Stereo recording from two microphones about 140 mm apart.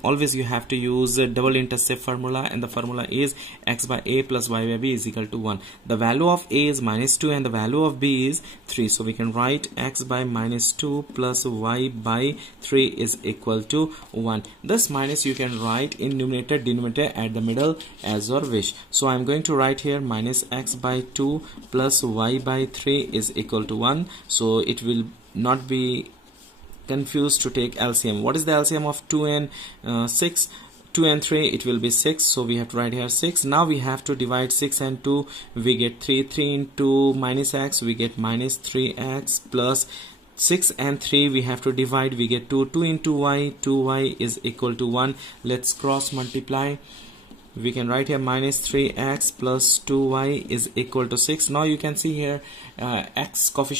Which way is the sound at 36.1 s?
40° right (ahead or behind).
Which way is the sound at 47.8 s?
35° right (ahead or behind).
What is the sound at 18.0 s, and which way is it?
Speech, 40° right (ahead or behind).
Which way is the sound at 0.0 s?
50° right (ahead or behind).